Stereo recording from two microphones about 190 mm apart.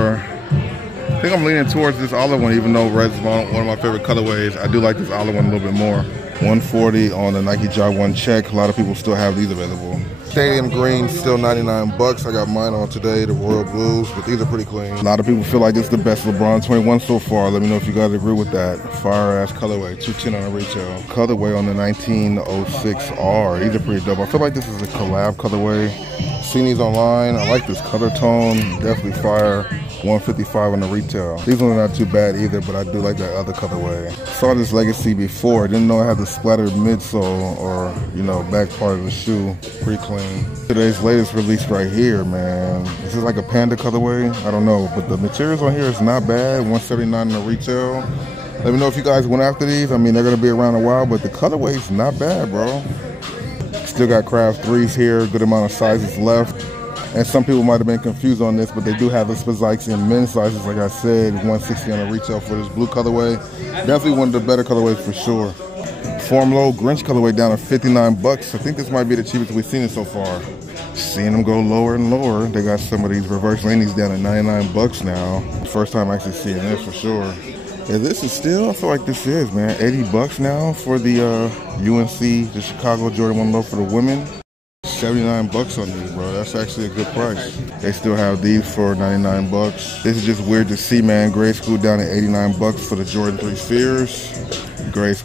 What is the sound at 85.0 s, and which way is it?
Speech, 5° left (ahead or behind).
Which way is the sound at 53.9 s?
10° right (ahead or behind).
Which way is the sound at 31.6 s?
10° right (ahead or behind).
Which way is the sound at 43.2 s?
10° right (ahead or behind).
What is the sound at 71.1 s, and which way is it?
Speech, 5° right (ahead or behind).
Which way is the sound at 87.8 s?
Centre (ahead or behind).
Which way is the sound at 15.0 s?
5° right (ahead or behind).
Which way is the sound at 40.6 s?
5° right (ahead or behind).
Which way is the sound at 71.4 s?
5° right (ahead or behind).